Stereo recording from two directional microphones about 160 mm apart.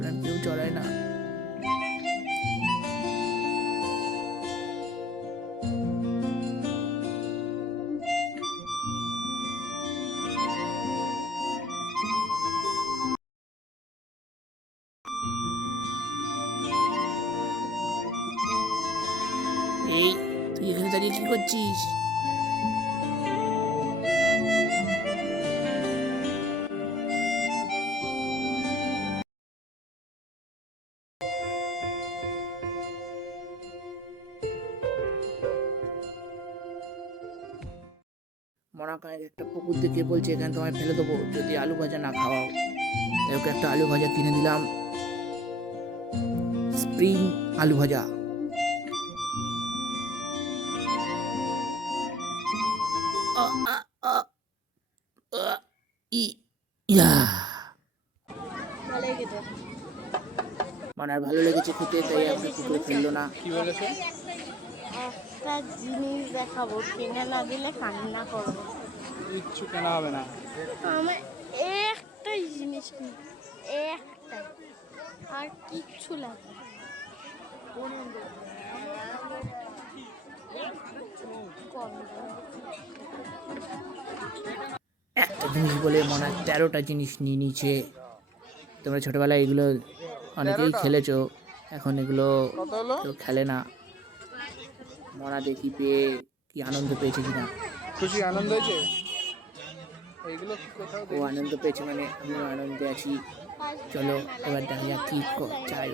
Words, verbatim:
আর কেউ জড়ায় না। এই তুই এখানে দাঁড়িয়ে কি করছিস? মনাকায় একটা পুকুর দেখে বলছে এখানে তোমায় ফেলে দেবো যদি আলু ভাজা না খাওয়াও। তাই ওকে একটা আলু ভাজা কিনে দিলাম, স্প্রিং আলু ভাজা। মানে ভালো লেগেছে খেতে, তাই আপনি পুকুরে ফেললো না। কি বলেছে? একটা জিনিস দেখাবো, কিনে না দিলে কান্না করবো। কিচ্ছু কেনা হবে না, আমার একটাই জিনিস, একটা আর কিচ্ছু লাগবে। একটা জিনিস বলে মনে হয় তেরোটা জিনিস নিয়ে নিচ্ছে। তোমরা ছোটবেলায় এগুলো অনেকেই খেলেছো, এখন এগুলো কেউ খেলে না। মনা দেখি পেয়ে কি আনন্দ পেয়েছে কিনা, খুশি আনন্দ হয়েছে। ও আনন্দ পেয়েছে মানে আমিও আনন্দে আছি। চলো এবার দেখা যাক কি চাই।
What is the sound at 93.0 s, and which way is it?
Speech, 25° right (ahead or behind).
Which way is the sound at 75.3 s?
15° left (ahead or behind).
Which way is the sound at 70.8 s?
50° right (ahead or behind).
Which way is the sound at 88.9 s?
20° right (ahead or behind).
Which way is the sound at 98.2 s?
30° left (ahead or behind).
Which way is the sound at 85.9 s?
15° right (ahead or behind).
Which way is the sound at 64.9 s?
5° left (ahead or behind).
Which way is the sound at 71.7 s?
Centre (ahead or behind).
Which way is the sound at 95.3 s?
20° right (ahead or behind).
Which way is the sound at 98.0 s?
10° left (ahead or behind).